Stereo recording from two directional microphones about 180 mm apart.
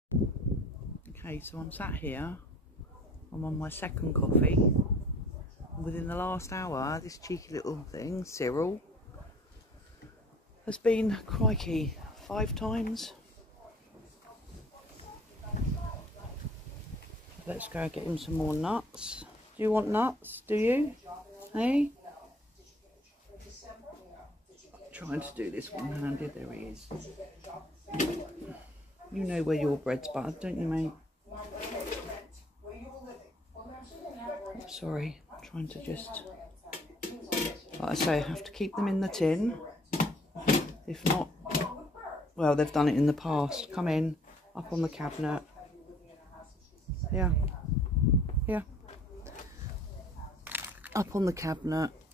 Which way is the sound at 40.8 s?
Centre (ahead or behind).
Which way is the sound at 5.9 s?
10° left (ahead or behind).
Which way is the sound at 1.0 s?
10° left (ahead or behind).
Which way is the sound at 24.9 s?
10° right (ahead or behind).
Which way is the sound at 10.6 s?
5° left (ahead or behind).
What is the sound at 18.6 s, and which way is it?
Speech, 5° right (ahead or behind).